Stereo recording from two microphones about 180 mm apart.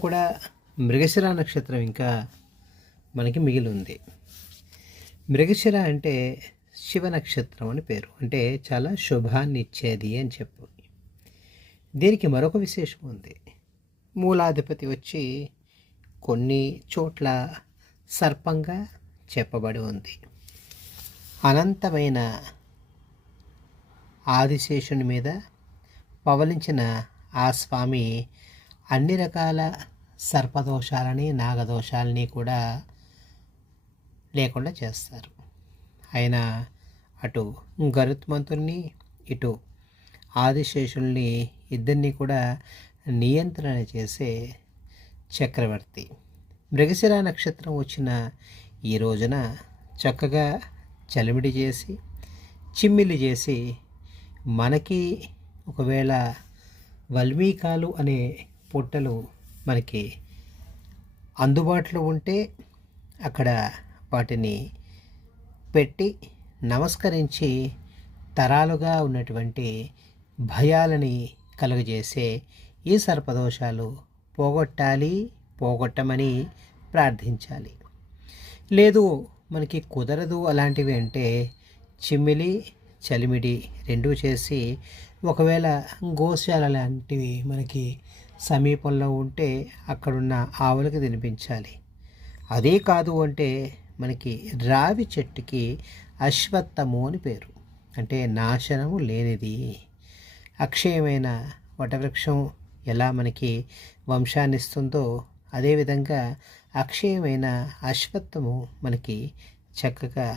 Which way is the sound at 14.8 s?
25° right (ahead or behind).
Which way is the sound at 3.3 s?
35° right (ahead or behind).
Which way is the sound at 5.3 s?
35° right (ahead or behind).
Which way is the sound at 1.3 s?
35° right (ahead or behind).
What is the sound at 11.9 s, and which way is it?
Speech, 35° right (ahead or behind).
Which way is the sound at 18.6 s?
35° right (ahead or behind).